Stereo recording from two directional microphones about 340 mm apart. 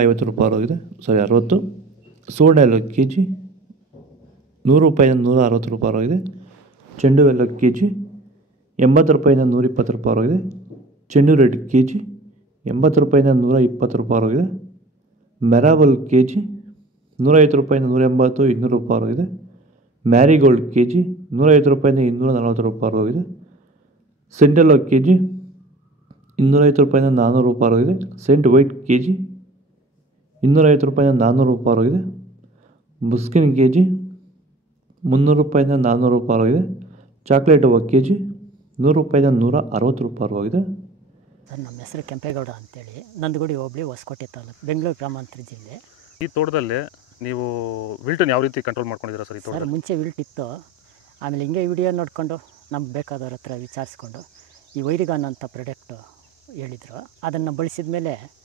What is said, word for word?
ಐವತ್ತು ರೂಪಾಯಿ ಆಗಿದೆ ಸಾರಿ ಅರವತ್ತು. ಸೋಡಾ ಎಲ್ಲೋ ಕೆ ಜಿ ನೂರು ರೂಪಾಯಿಂದ ನೂರ ಅರವತ್ತು ರೂಪಾಯಿ ಆಗಿದೆ. ಚೆಂಡು ಎಲ್ಲೋ ಕೆ ಜಿ ಎಂಬತ್ತು ರೂಪಾಯಿಂದ ನೂರ ಇಪ್ಪತ್ತು ರೂಪಾಯಿ ಆಗಿದೆ. ಚೆಂಡು ರೆಡ್ ಕೆ ಜಿ ಎಂಬತ್ತು ರೂಪಾಯಿಂದ ನೂರ ಇಪ್ಪತ್ತು ರೂಪಾಯಿ ಆಗಿದೆ. ಮೆರಾವಲ್ ಕೆ ಜಿ ನೂರೈವತ್ತು ರೂಪಾಯಿಂದ ನೂರ ಎಂಬತ್ತು ಇನ್ನೂರು ರೂಪಾಯಿ ಆಗಿದೆ. ಮ್ಯಾರಿಗೋಲ್ಡ್ ಕೆ ಜಿ ನೂರೈವತ್ತು ರೂಪಾಯಿಂದ ಇನ್ನೂರ ನಲವತ್ತು ರೂಪಾಯಿ ಆಗಿದೆ. ಸೆಂಟೆಲ್ಲೋ ಕೆ ಜಿ ಇನ್ನೂರೈವತ್ತು ರೂಪಾಯಿಂದ ನಾನ್ನೂರು ರೂಪಾಯಿ ಆಗಿದೆ. ಸೆಂಟ್ ವೈಟ್ ಕೆ ಜಿ ಇನ್ನೂರೈವತ್ತು ರೂಪಾಯಿಂದ ನಾನ್ನೂರು ರೂಪಾಯಿ ಆಗಿದೆ. ಬುಸ್ಕಿನ್ ಕೆ ಜಿ ಮುನ್ನೂರು ರೂಪಾಯಿಂದ ನಾನ್ನೂರು ರೂಪಾಯಿ ಆಗಿದೆ. ಚಾಕ್ಲೇಟ್ ಹೂವು ಕೆ ಜಿ ನೂರು ರೂಪಾಯಿಂದ ನೂರ ಅರವತ್ತು ರೂಪಾಯಿ ಆಗಿದೆ. ಸರ್ ನಮ್ಮ ಹೆಸರು ಕೆಂಪೇಗೌಡ ಅಂತೇಳಿ, ನಂದಗುಡಿ ಹೋಬಳಿ ಹೊಸಕೋಟೆ ತಾಲೂಕು, ಬೆಂಗಳೂರು ಗ್ರಾಮಾಂತರ ಜಿಲ್ಲೆ. ಈ ತೋಟದಲ್ಲಿ ನೀವು ವಿಲ್ಟನ್ನು ಯಾವ ರೀತಿ ಕಂಟ್ರೋಲ್ ಮಾಡ್ಕೊಂಡಿದ್ದೀರಾ ಸರ್? ಈ ತೋಟ ಸರ್ ಮುಂಚೆ ವಿಲ್ಟ್ ಇತ್ತು, ಆಮೇಲೆ ಹಿಂಗೆ ವಿಡಿಯೋ ನೋಡಿಕೊಂಡು ನಮ್ಗೆ ಬೇಕಾದವ್ರ ಹತ್ರ ವಿಚಾರಿಸ್ಕೊಂಡು ಈ ವೈರಿಗಾನ್ ಅಂತ ಪ್ರಾಡಕ್ಟು ಹೇಳಿದರು, ಅದನ್ನು ಬಳಸಿದ ಮೇಲೆ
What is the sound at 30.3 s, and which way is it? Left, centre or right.
A man's voice, centre.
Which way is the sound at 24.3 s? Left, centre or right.
Right.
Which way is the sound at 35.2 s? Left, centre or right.
Centre.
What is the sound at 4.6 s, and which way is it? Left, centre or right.
A man's voice, right.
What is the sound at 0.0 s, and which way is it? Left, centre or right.
A man's voice, right.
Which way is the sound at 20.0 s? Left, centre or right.
Right.